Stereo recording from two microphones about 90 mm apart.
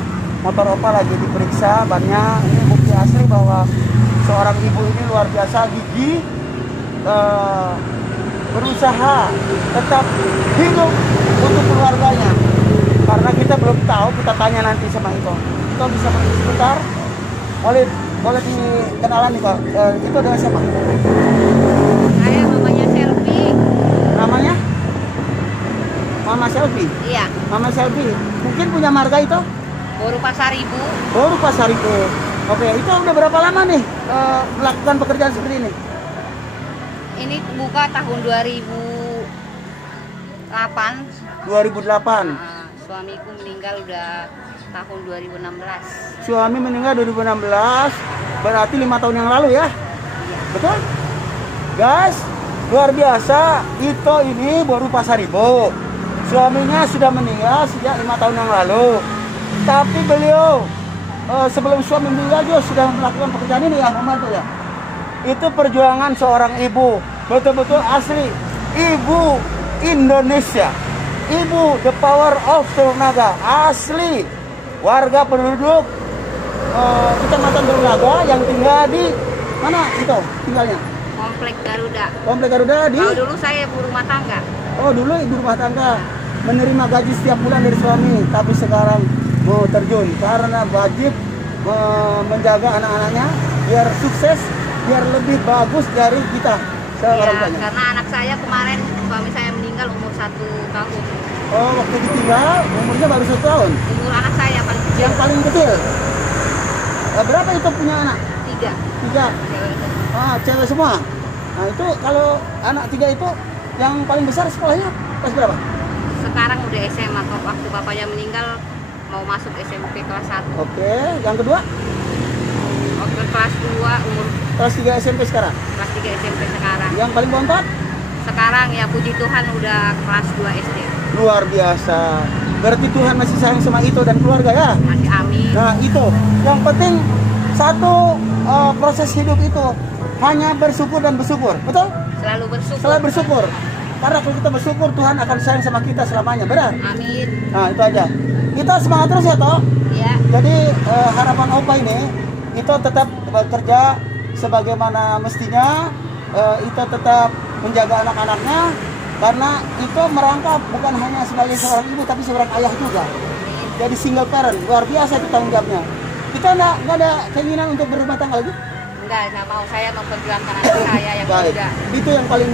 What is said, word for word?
motor Opa lagi diperiksa bannya. Ini bukti asli bahwa seorang ibu ini luar biasa gigih, uh, berusaha tetap hidup untuk keluarganya. Karena kita belum tahu, kita tanya nanti sama Iko. Iko bisa pergi sebentar? Boleh, boleh dikenalan Iko. Uh, itu adalah siapa? Saya mamanya Selfie. Namanya? Mama Selfie? Iya. Mama Selfie. Mungkin punya marga itu? Baru Pasaribu. Baru Pasaribu. Oke, itu udah berapa lama nih uh, melakukan pekerjaan seperti ini? Ini buka tahun dua ribu delapan. dua ribu delapan. Nah, suamiku meninggal udah tahun dua ribu enam belas. Suami meninggal dua ribu enam belas, berarti lima tahun yang lalu ya? Iya. Betul? Guys, luar biasa. Ito ini baru Pasaribu. Suaminya sudah meninggal sejak lima tahun yang lalu. Tapi beliau uh, sebelum suami meninggal juga sudah melakukan pekerjaan ini ya, membantu ya. Itu perjuangan seorang ibu, betul-betul asli ibu Indonesia, ibu the power of Teluk Naga, asli warga penduduk uh, Kecamatan Teluk Naga yang tinggal di mana itu tinggalnya? Komplek Garuda. Komplek Garuda di? Oh, dulu saya ibu rumah tangga. Oh, dulu ibu rumah tangga, menerima gaji setiap bulan dari suami, tapi sekarang mau terjun karena wajib uh, menjaga anak-anaknya biar sukses, biar lebih bagus dari kita seorang ya, karena anak saya kemarin suami saya meninggal umur satu tahun. Oh, waktu ditinggal umurnya baru satu tahun? Umur anak saya paling kecil. Yang paling kecil? Eh, berapa itu punya anak? Tiga. Tiga? Cewek. Ah, cewek semua? Nah itu kalau anak tiga itu yang paling besar sekolahnya kelas berapa? Sekarang udah S M A, waktu bapaknya meninggal mau masuk S M P kelas satu. Oke, yang kedua? Oke, kelas dua umur. Kelas tiga S M P sekarang? Kelas tiga S M P sekarang. Yang paling bontot? Sekarang ya puji Tuhan udah kelas dua S D. Luar biasa. Berarti Tuhan masih sayang sama Ito dan keluarga ya? Masih, amin. Nah itu, yang penting satu uh, proses hidup itu hanya bersyukur dan bersyukur, betul? Selalu bersyukur. Selalu bersyukur. Karena kalau kita bersyukur, Tuhan akan sayang sama kita selamanya, benar? Amin. Nah itu aja. Kita semangat terus ya toh. Iya. Jadi uh, harapan Opa ini, itu tetap bekerja sebagaimana mestinya. Uh, itu tetap menjaga anak-anaknya, karena itu merangkap bukan hanya sebagai seorang ibu, tapi seorang ayah juga. Jadi single parent, luar biasa itu tanggung jawabnya. Kita enggak, enggak ada keinginan untuk berumah tangga lagi? Enggak, enggak mau. Saya memperjuangkan anak saya yang muda. Itu yang paling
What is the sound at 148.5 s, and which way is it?
Speech, 35° right (ahead or behind).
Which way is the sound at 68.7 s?
25° right (ahead or behind).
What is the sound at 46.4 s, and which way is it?
Speech, 20° right (ahead or behind).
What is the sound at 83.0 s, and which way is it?
Speech, 5° left (ahead or behind).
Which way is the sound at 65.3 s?
25° right (ahead or behind).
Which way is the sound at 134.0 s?
45° right (ahead or behind).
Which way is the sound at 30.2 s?
5° left (ahead or behind).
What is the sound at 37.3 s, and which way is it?
Speech, 5° left (ahead or behind).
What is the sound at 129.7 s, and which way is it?
Speech, 10° left (ahead or behind).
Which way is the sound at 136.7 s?
30° right (ahead or behind).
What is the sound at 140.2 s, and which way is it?
Speech, 35° right (ahead or behind).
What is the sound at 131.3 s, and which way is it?
Speech, 50° right (ahead or behind).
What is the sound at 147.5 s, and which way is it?
Speech, 45° right (ahead or behind).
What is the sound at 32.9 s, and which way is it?
A woman's voice, 15° right (ahead or behind).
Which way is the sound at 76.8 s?
15° right (ahead or behind).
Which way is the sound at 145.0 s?
45° right (ahead or behind).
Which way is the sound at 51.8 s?
20° right (ahead or behind).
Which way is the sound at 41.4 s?
20° right (ahead or behind).